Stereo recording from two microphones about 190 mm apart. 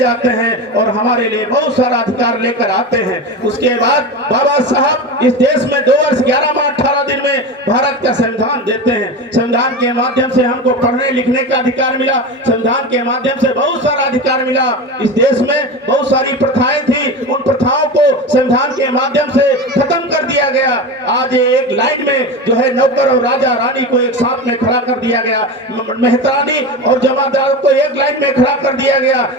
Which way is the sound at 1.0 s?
65° right (ahead or behind).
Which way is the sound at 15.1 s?
70° right (ahead or behind).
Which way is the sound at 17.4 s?
70° right (ahead or behind).